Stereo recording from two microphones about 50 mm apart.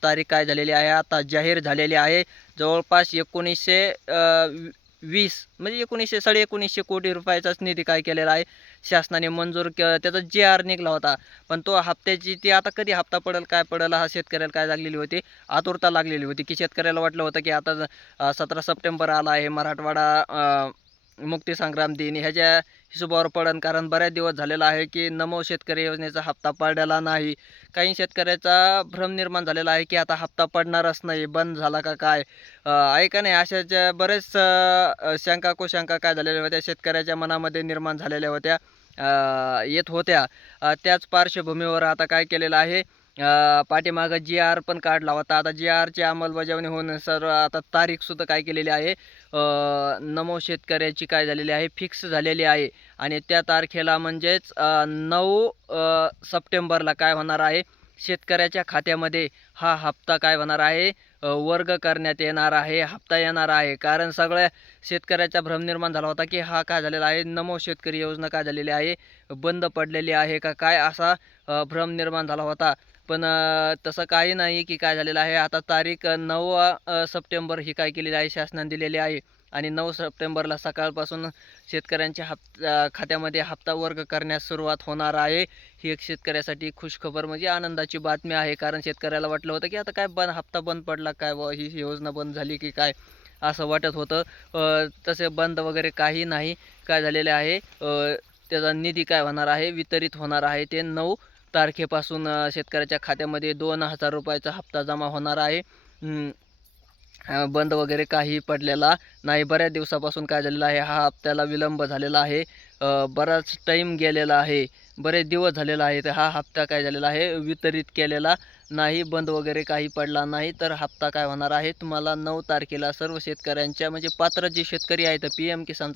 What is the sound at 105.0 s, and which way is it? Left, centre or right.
Speech, right.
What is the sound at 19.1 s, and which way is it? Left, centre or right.
Speech, right.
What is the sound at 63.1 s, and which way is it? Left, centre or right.
Speech, right.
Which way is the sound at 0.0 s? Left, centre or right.
Right.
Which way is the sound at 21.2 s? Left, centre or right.
Right.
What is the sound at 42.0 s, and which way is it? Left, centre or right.
Speech, right.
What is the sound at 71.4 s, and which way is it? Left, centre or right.
Speech, right.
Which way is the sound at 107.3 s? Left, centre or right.
Right.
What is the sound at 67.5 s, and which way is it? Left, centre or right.
Speech, right.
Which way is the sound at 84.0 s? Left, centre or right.
Right.